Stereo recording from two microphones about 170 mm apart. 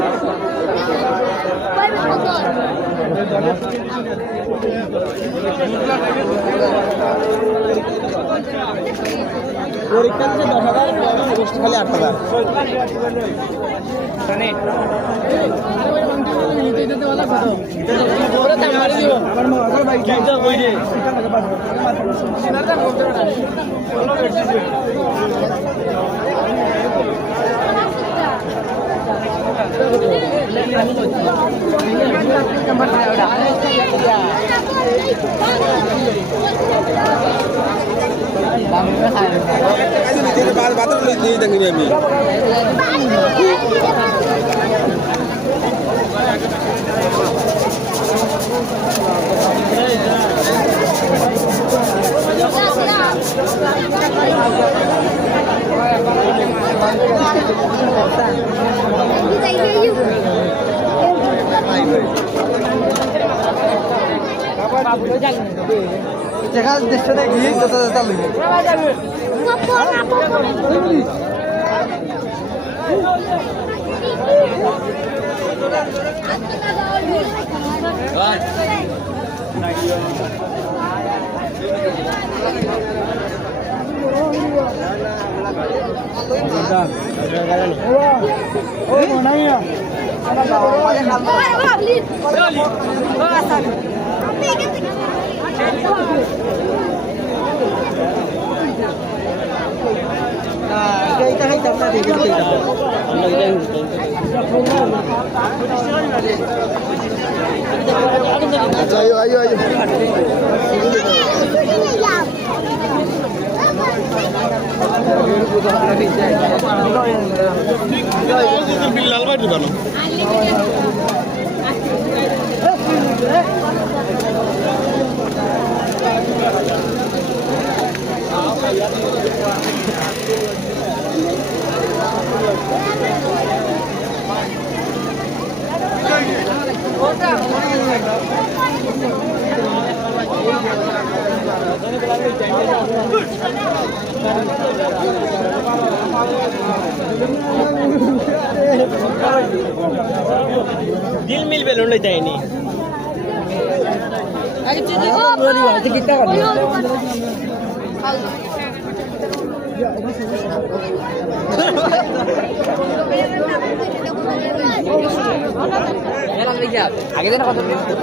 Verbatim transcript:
পরীক্ষা দশ হাজার খালি আট হাজার দেখা দেশটা দেখি কত চালু kita kita tadi kita ayo ayo ayo bilal bhai dukano दिल मिल बेलून लेते हैं नहीं कितना आगे देना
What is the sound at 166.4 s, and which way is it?
Speech, 20° left (ahead or behind).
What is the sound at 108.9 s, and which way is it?
Speech, 45° left (ahead or behind).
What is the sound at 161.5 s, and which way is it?
Speech, 25° left (ahead or behind).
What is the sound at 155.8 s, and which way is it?
Speech, 40° left (ahead or behind).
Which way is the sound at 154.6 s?
35° left (ahead or behind).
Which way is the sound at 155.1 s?
20° left (ahead or behind).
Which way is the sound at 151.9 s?
45° left (ahead or behind).